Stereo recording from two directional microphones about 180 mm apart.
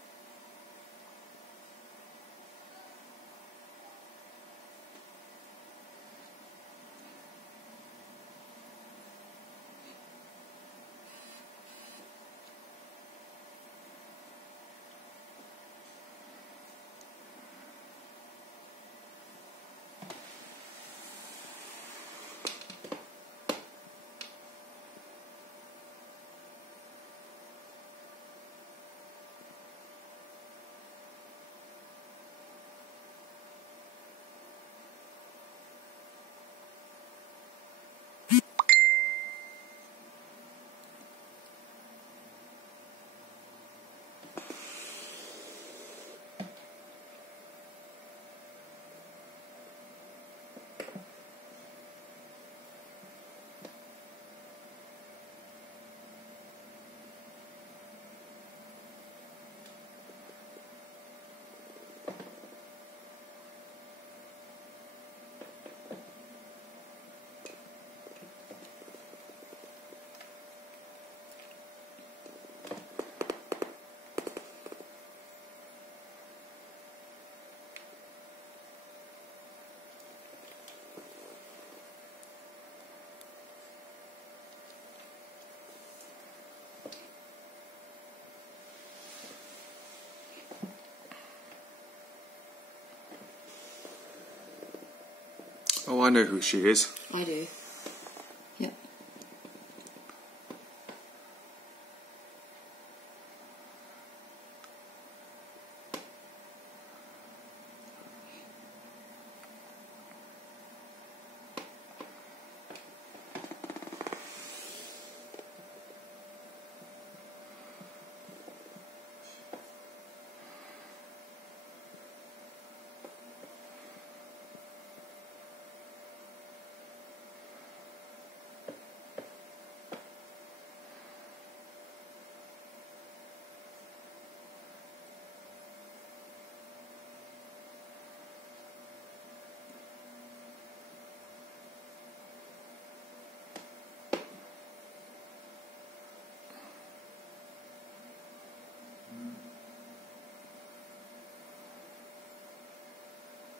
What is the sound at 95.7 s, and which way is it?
Speech, centre (ahead or behind).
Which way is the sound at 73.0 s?
20° right (ahead or behind).